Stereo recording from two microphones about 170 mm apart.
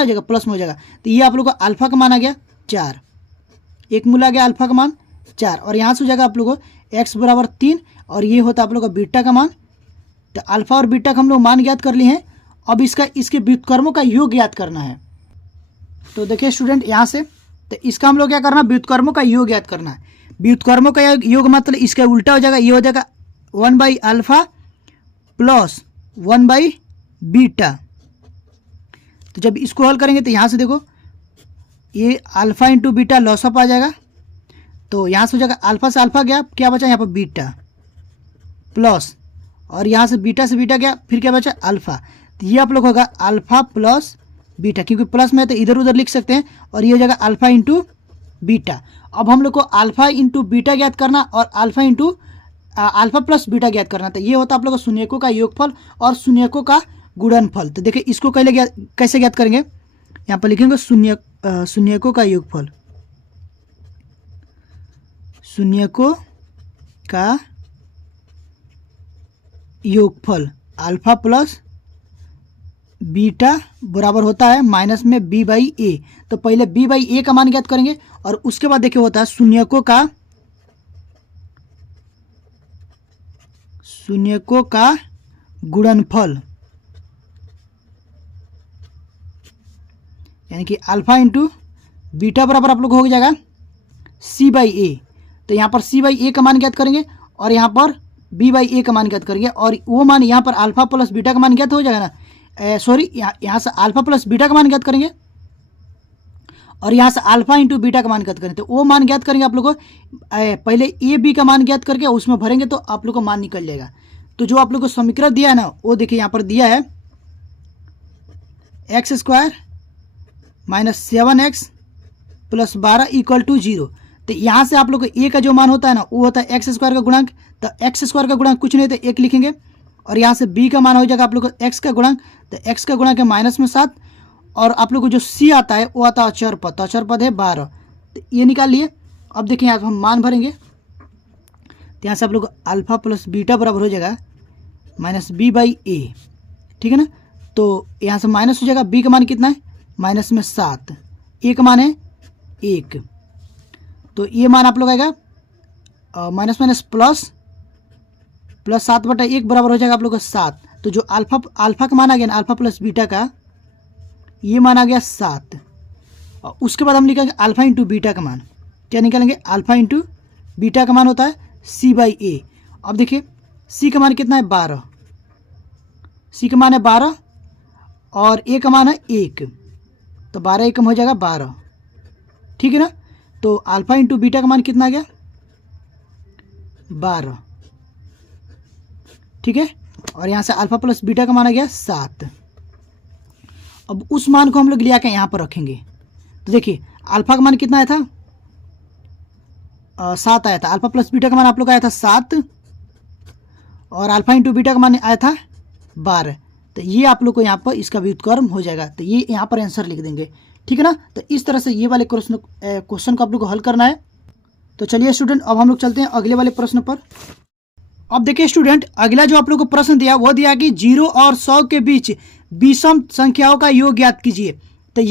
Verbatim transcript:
हो जाएगा, प्लस में हो जाएगा। तो ये आप लोग का अल्फा का मान आ गया चार, एक मूल आ गया अल्फा का मान चार, और यहाँ से हो जाएगा आप लोग को एक्स बराबर तीन, और ये होता है आप लोग का बीटा का मान। तो अल्फा और बीटा का हम लोग मान ज्ञात कर लिए हैं। अब इसका इसके व्युत्क्रमों का योग ज्ञात करना है। तो देखिए स्टूडेंट यहाँ से, तो इसका हम लोग क्या करना है, व्युत्क्रमों का योग ज्ञात करना है। व्युत्क्रमों का योग मतलब इसका उल्टा हो जाएगा, ये हो जाएगा one by alpha plus one by beta. तो जब इसको हल करेंगे तो यहाँ से देखो ये alpha into beta loss up आ जाएगा। तो यहाँ से हो जाएगा अल्फा से अल्फा गया, क्या बचा यहाँ पर बीटा प्लस, और यहाँ से बीटा से बीटा गया, फिर क्या बचा अल्फा। तो ये आप लोग होगा अल्फा प्लस बीटा, क्योंकि प्लस में है तो इधर उधर लिख सकते हैं, और ये हो जाएगा अल्फा इंटू बीटा। अब हम लोग को अल्फा इंटू बीटा ज्ञात करना और alpha into alpha plus beta ज्ञात करना। तो ये होता है आप लोग को शून्यकों का योगफल और शून्यकों का गुणनफल। तो देखिए इसको कैसे ज्ञात कैसे ज्ञात करेंगे, यहाँ पर लिखेंगे शून्य शून्यकों का योगफल, शून्यकों का योगफल अल्फा प्लस बीटा बराबर होता है माइनस में बी बाई ए। तो पहले बी बाई ए का मान ज्ञात करेंगे, और उसके बाद देखिए होता है शून्यकों का शून्यकों का गुणनफल, यानी कि अल्फा इंटू बीटा बराबर आप लोग हो जाएगा सी बाई ए। तो यहाँ पर सी बाई ए का मान ज्ञात करेंगे, और यहाँ पर बी बाई ए का मान ज्ञात करेंगे, और वो मान यहाँ पर अल्फा प्लस बीटा का मान ज्ञात हो जाएगा ना, सॉरी यहाँ यहाँ से अल्फा प्लस बीटा का मान ज्ञात करेंगे, और यहाँ से अल्फा इंटू बीटा का मान ज्ञात करेंगे। तो वो मान ज्ञात करेंगे आप लोग को पहले ए बी का मान ज्ञात करके उसमें भरेंगे तो आप लोग को मान निकल जाएगा। तो जो आप लोग को समीकरण दिया है ना, वो देखिए यहाँ पर दिया है x square minus seven x plus बारह इक्वल टू जीरो। तो यहाँ से आप लोग को ए का जो मान होता है ना, वो होता है एक्स स्क्वायर का गुणांक। तो एक्स स्क्वायर का गुणांक कुछ नहीं तो एक लिखेंगे, और यहाँ से बी का मान हो जाएगा आप लोग को एक्स का गुणांक। तो एक्स का गुणांक है माइनस में सात, और आप लोग को जो सी आता है वो आता है अचर पद। तो अचर पद है बारह, तो ये निकाल लिए। अब देखिए यहाँ हम मान भरेंगे, तो यहाँ से आप लोग अल्फा प्लस बीटा बराबर हो जाएगा माइनस बी बाई ए, ठीक है ना। तो यहाँ से माइनस हो जाएगा, बी का मान कितना है माइनस में सात, ए का मान है एक, तो ये मान आप लोग आएगा माइनस माइनस प्लस प्लस सात बटा एक बराबर हो जाएगा आप लोग का सात। तो जो अल्फा अल्फा का मान आ गया ना, अल्फा प्लस बीटा का ये मान आ गया सात, और उसके बाद हम लिखेंगे अल्फा इंटू बीटा का मान। क्या निकालेंगे, अल्फा इंटू बीटा का मान होता है सी बाई ए। अब देखिए सी का मान कितना है बारह, सी का मान है बारह, और ए का मान है एक, तो बारह एक कम हो जाएगा बारह, ठीक है ना। तो अल्फा इंटू बीटा का मान कितना आ गया बारह, ठीक है, और यहाँ से अल्फा प्लस बीटा का मान आ गया सात। अब उस मान को हम लोग ले आके यहाँ पर रखेंगे। तो देखिए अल्फा का मान कितना आया था, आ, सात आया था। अल्फा प्लस बीटा का मान आप लोग आया था सात, और अल्फा इंटू बीटा का मान आया था बारह। तो ये आप लोग को यहाँ पर इसका व्युत्क्रम हो जाएगा। तो ये यहाँ पर आंसर लिख देंगे, ठीक है ना। तो इस तरह से ये वाले क्वेश्चन क्वेश्चन को आप लोग को हल करना है। तो चलिए स्टूडेंट, अब हम लोग चलते हैं अगले वाले प्रश्न पर। अब देखिए स्टूडेंट, अगला जो आप लोग को प्रश्न दिया वो दिया कि जीरो और सौ के बीच विषम संख्याओं का योग ज्ञात कीजिए।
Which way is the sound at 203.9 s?
40° left (ahead or behind).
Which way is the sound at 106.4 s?
35° left (ahead or behind).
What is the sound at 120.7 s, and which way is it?
Speech, 40° left (ahead or behind).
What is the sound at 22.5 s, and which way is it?
Speech, 60° left (ahead or behind).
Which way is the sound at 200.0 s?
35° left (ahead or behind).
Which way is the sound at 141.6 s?
40° left (ahead or behind).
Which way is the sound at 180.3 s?
35° left (ahead or behind).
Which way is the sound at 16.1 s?
25° left (ahead or behind).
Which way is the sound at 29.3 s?
50° left (ahead or behind).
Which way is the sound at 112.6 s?
30° left (ahead or behind).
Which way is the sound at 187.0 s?
35° left (ahead or behind).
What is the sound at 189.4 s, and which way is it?
Speech, 35° left (ahead or behind).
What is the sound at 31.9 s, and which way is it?
Speech, 50° left (ahead or behind).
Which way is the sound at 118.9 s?
40° left (ahead or behind).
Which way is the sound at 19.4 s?
30° left (ahead or behind).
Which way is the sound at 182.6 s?
35° left (ahead or behind).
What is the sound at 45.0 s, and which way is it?
A man's voice, 45° left (ahead or behind).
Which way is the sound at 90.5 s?
40° left (ahead or behind).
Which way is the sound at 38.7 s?
50° left (ahead or behind).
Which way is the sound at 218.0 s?
40° left (ahead or behind).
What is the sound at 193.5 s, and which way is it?
Speech, 35° left (ahead or behind).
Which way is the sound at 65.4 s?
55° left (ahead or behind).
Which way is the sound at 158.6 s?
35° left (ahead or behind).